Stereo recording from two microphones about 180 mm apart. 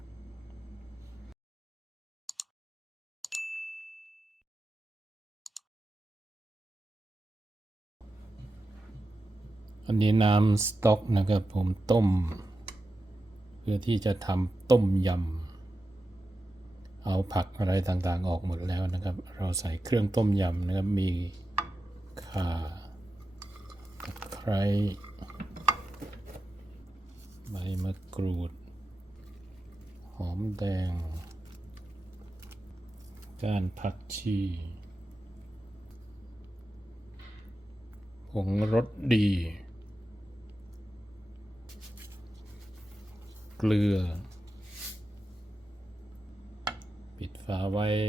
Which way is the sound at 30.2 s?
20° right (ahead or behind).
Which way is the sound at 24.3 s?
20° right (ahead or behind).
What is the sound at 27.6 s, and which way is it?
A man's voice, 25° right (ahead or behind).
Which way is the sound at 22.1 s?
20° right (ahead or behind).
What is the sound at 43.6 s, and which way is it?
Speech, centre (ahead or behind).